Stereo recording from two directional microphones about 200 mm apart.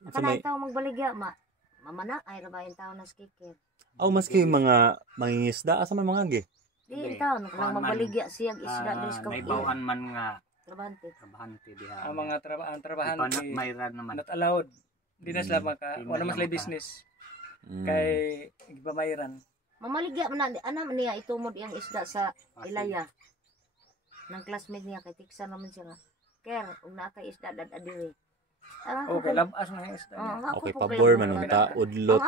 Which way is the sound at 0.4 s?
15° right (ahead or behind).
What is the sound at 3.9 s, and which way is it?
Speech, 50° right (ahead or behind).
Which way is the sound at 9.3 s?
35° left (ahead or behind).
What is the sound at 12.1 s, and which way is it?
Speech, 45° left (ahead or behind).